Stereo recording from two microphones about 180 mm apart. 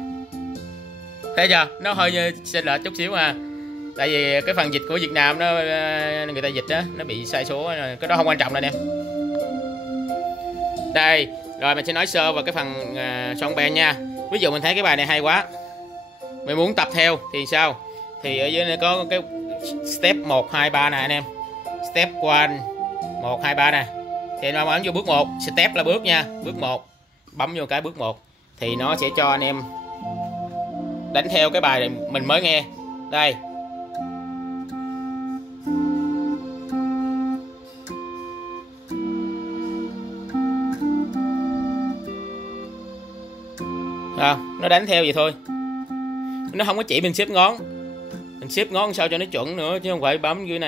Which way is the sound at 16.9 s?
Centre (ahead or behind).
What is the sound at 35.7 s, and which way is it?
Music, 35° right (ahead or behind).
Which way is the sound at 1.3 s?
5° right (ahead or behind).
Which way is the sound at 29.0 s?
20° left (ahead or behind).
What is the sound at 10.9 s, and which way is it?
Speech, centre (ahead or behind).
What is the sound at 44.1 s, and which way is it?
Speech, centre (ahead or behind).